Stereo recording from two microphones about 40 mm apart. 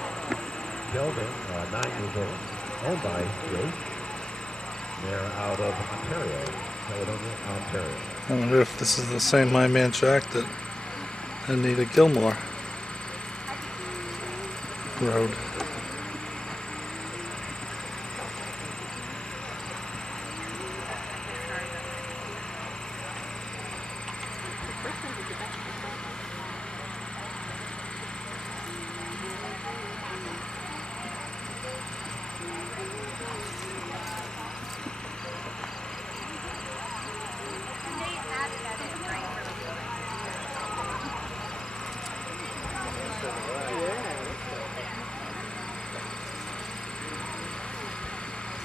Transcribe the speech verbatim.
Kelvin, uh, nine years old, owned by Bruce. They're out of Ontario, Caledonia, Ontario. I wonder if this is the same My Man track that Anita Gilmore rode.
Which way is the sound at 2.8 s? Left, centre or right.
Left.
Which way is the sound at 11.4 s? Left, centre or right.
Centre.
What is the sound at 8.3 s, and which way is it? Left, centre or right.
Speech, centre.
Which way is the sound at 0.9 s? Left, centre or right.
Left.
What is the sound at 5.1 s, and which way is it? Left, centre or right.
Speech, left.